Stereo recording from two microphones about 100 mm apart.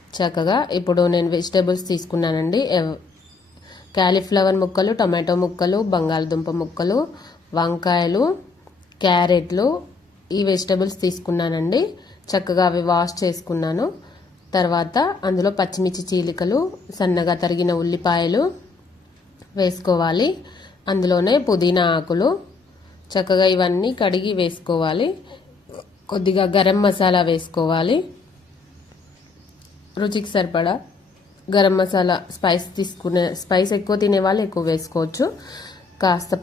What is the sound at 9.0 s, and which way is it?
A woman's voice, 50° left (ahead or behind).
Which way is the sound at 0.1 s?
50° left (ahead or behind).